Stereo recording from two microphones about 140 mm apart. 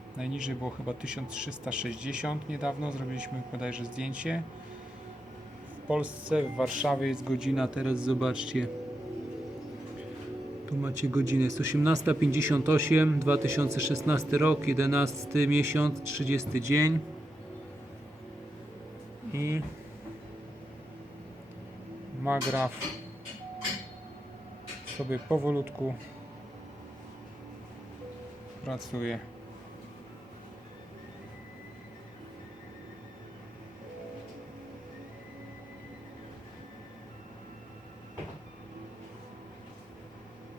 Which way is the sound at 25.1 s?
15° right (ahead or behind).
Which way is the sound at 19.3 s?
20° right (ahead or behind).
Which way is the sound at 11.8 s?
15° right (ahead or behind).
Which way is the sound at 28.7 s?
Centre (ahead or behind).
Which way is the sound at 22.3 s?
15° right (ahead or behind).